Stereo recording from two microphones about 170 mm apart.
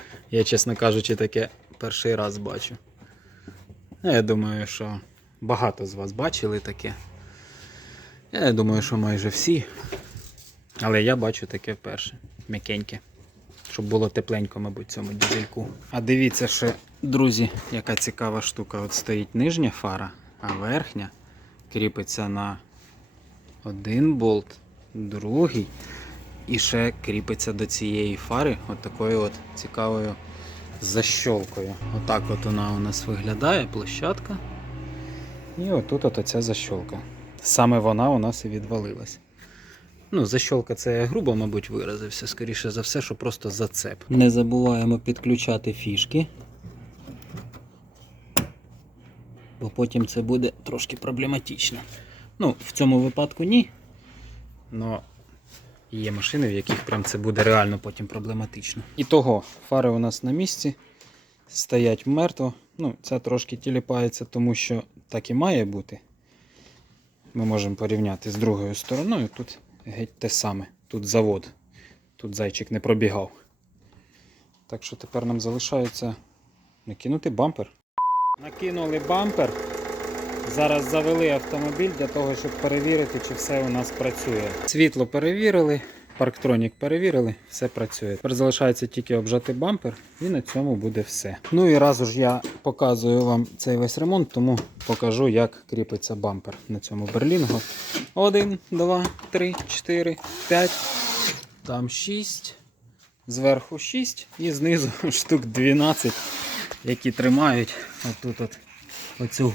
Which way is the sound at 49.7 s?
45° left (ahead or behind).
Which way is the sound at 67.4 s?
Centre (ahead or behind).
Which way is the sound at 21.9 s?
20° left (ahead or behind).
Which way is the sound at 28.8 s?
20° left (ahead or behind).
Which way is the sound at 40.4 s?
20° left (ahead or behind).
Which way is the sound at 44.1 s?
45° left (ahead or behind).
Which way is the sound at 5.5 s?
15° left (ahead or behind).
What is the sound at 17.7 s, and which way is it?
Speech, 20° left (ahead or behind).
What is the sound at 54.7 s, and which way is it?
Speech, 30° left (ahead or behind).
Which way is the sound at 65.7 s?
Centre (ahead or behind).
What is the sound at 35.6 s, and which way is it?
Speech, 15° left (ahead or behind).